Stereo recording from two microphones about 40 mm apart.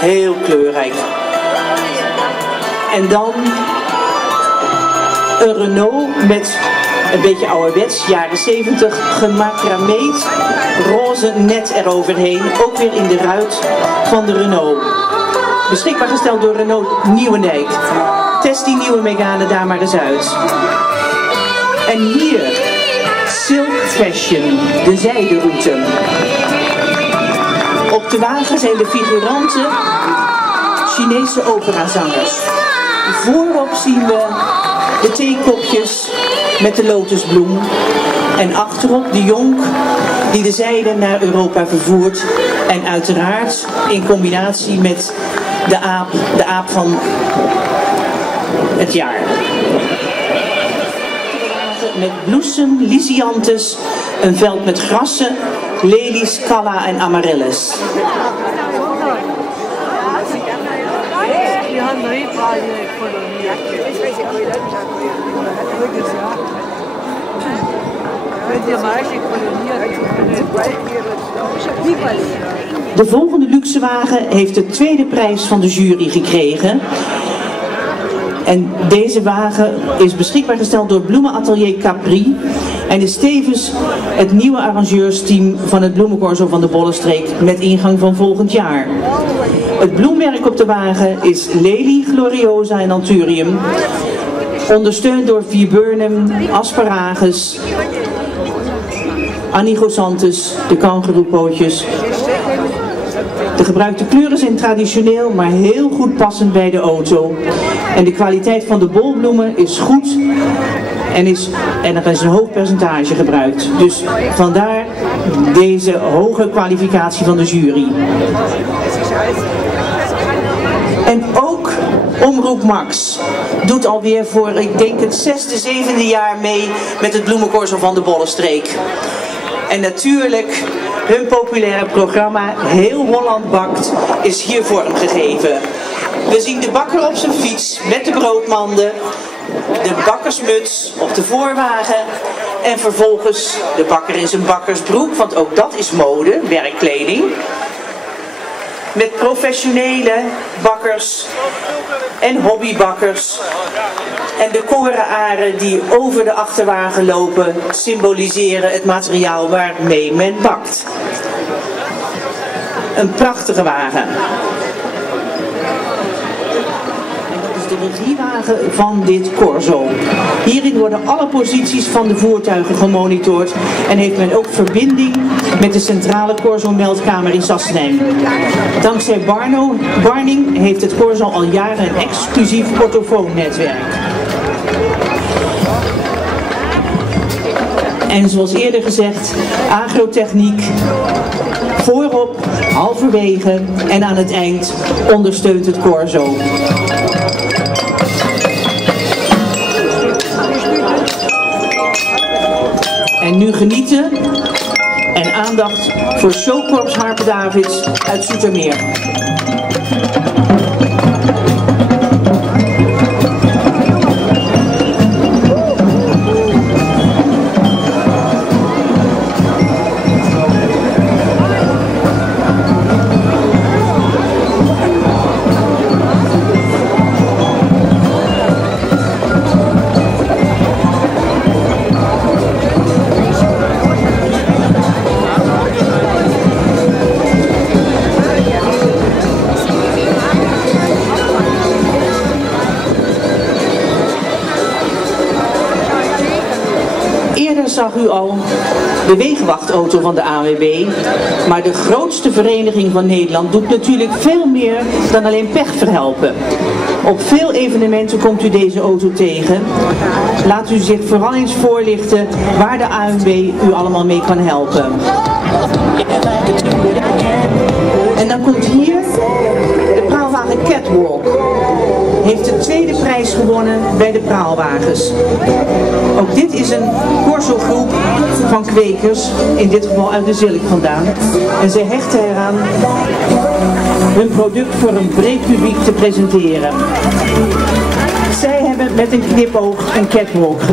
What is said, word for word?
Heel kleurrijk. En dan een Renault met een beetje ouderwets, jaren zeventig, gemacrameed, roze net eroverheen, ook weer in de ruit van de Renault. Beschikbaar gesteld door Renault Nieuwendijk. Test die nieuwe Megane daar maar eens uit. En hier, Silk Fashion, de zijderoute. Op de wagen zijn de figuranten Chinese operazangers. Voorop zien we de theekopjes met de lotusbloem. En achterop de jonk die de zijde naar Europa vervoert. En uiteraard in combinatie met de aap, de aap van het jaar. Met bloesem, lysianthus, een veld met grassen, lelies, calla en amaryllis. De volgende luxewagen heeft de tweede prijs van de jury gekregen. En deze wagen is beschikbaar gesteld door Bloemenatelier Capri. En is tevens het nieuwe arrangeursteam van het Bloemencorso van de Bollenstreek met ingang van volgend jaar. Het bloemwerk op de wagen is Lelie, Gloriosa en Anturium. Ondersteund door Viburnum, Asparagus, Anigosanthus, de kangeroepootjes. De gebruikte kleuren zijn traditioneel, maar heel goed passend bij de auto. En de kwaliteit van de bolbloemen is goed en, is, en er is een hoog percentage gebruikt. Dus vandaar deze hoge kwalificatie van de jury. En ook Omroep Max doet alweer voor, ik denk het zesde, zevende jaar mee met het Bloemencorso van de Bollenstreek. En natuurlijk, hun populaire programma Heel Holland Bakt is hier vormgegeven. We zien de bakker op zijn fiets met de broodmanden, de bakkersmuts op de voorwagen en vervolgens de bakker in zijn bakkersbroek, want ook dat is mode, werkkleding. Met professionele bakkers en hobbybakkers. En de korenaren die over de achterwagen lopen symboliseren het materiaal waarmee men bakt. Een prachtige wagen. De regiewagen van dit Corso. Hierin worden alle posities van de voertuigen gemonitord en heeft men ook verbinding met de centrale Corso-meldkamer in Sassenheim. Dankzij Barno, Barning heeft het Corso al jaren een exclusief portofoonnetwerk. En zoals eerder gezegd, agrotechniek, voorop, halverwege en aan het eind ondersteunt het Corso. En nu genieten en aandacht voor Showkorps Harpe Davids uit Zoetermeer. Zag u al de wegenwachtauto van de A N W B, maar de grootste vereniging van Nederland doet natuurlijk veel meer dan alleen pech verhelpen. Op veel evenementen komt u deze auto tegen. Laat u zich vooral eens voorlichten waar de A N W B u allemaal mee kan helpen. En dan komt hier de praalwagen Catwalk. Heeft de tweede prijs gewonnen bij de praalwagens. Ook dit is een Corso-groep van kwekers, in dit geval uit de Zilk vandaan. En zij hechten eraan hun product voor een breed publiek te presenteren. Zij hebben met een knipoog een catwalk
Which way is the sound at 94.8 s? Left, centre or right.
Right.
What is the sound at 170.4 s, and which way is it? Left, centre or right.
Speech, right.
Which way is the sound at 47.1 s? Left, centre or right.
Centre.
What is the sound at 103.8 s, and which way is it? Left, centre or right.
A man's voice, right.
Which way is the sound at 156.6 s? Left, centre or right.
Centre.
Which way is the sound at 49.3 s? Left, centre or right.
Centre.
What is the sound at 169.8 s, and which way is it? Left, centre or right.
Speech, centre.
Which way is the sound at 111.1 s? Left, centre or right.
Right.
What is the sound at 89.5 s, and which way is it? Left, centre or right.
A man's voice, centre.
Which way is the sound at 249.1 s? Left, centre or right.
Right.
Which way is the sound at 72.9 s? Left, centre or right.
Right.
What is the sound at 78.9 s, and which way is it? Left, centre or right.
A woman's voice, right.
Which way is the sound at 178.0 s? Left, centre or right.
Centre.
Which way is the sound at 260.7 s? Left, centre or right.
Right.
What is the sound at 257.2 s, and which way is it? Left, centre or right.
A man's voice, centre.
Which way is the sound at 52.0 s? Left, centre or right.
Right.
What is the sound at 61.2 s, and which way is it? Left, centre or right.
Chatter, centre.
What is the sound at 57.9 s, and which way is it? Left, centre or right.
Speech, centre.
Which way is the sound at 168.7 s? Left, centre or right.
Right.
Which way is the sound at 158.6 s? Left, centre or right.
Centre.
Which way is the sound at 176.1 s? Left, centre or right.
Right.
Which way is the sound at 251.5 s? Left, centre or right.
Right.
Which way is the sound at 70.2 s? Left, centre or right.
Centre.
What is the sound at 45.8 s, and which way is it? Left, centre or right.
Speech, centre.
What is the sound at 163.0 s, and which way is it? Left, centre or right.
A woman's voice, left.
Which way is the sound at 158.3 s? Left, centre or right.
Centre.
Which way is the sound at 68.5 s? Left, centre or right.
Centre.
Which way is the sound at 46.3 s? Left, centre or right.
Left.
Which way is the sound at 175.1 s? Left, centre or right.
Centre.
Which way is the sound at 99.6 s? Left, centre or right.
Right.